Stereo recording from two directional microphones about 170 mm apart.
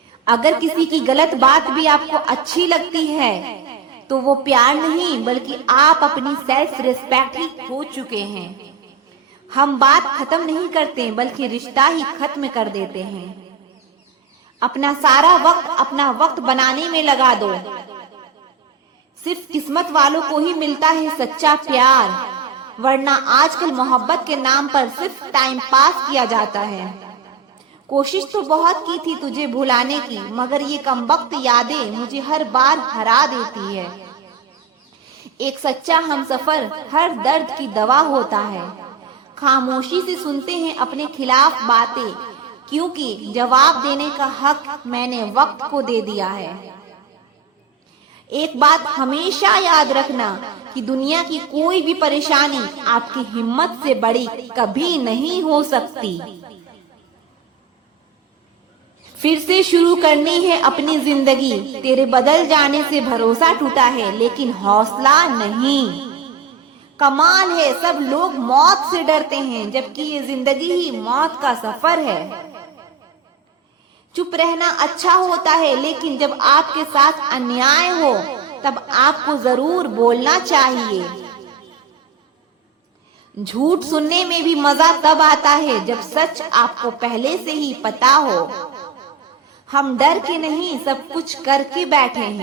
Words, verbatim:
अगर किसी की गलत बात भी आपको अच्छी लगती है तो वो प्यार नहीं बल्कि आप अपनी सेल्फ रिस्पेक्ट ही खो चुके हैं। हम बात खत्म नहीं करते बल्कि रिश्ता ही खत्म कर देते हैं। अपना सारा वक्त अपना वक्त बनाने में लगा दो। सिर्फ किस्मत वालों को ही मिलता है सच्चा प्यार, वरना आजकल मोहब्बत के नाम पर सिर्फ टाइम पास किया जाता है। कोशिश तो बहुत की थी तुझे भुलाने की, मगर ये कमबख्त यादें मुझे हर बार हरा देती है। एक सच्चा हमसफर हर दर्द की दवा होता है। खामोशी से सुनते हैं अपने खिलाफ बातें, क्योंकि जवाब देने का हक मैंने वक्त को दे दिया है। एक बात हमेशा याद रखना कि दुनिया की कोई भी परेशानी आपकी हिम्मत से बड़ी कभी नहीं हो सकती। फिर से शुरू करनी है अपनी जिंदगी। तेरे बदल जाने से भरोसा टूटा है लेकिन हौसला नहीं। कमाल है सब लोग मौत से डरते हैं, जबकि ये जिंदगी ही मौत का सफर है। चुप रहना अच्छा होता है, लेकिन जब आपके साथ अन्याय हो तब आपको जरूर बोलना चाहिए। झूठ सुनने में भी मजा तब आता है जब सच आपको पहले से ही पता हो। हम डर के नहीं सब कुछ करके बैठे हैं।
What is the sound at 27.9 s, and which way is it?
A woman's voice, 20° right (ahead or behind).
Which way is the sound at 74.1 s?
25° right (ahead or behind).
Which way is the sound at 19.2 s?
20° right (ahead or behind).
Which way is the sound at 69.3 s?
20° right (ahead or behind).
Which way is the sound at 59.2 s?
25° right (ahead or behind).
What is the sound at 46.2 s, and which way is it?
A woman's voice, 20° right (ahead or behind).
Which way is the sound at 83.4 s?
25° right (ahead or behind).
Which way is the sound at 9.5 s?
30° right (ahead or behind).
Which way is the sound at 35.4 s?
20° right (ahead or behind).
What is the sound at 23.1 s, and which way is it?
A woman's voice, 25° right (ahead or behind).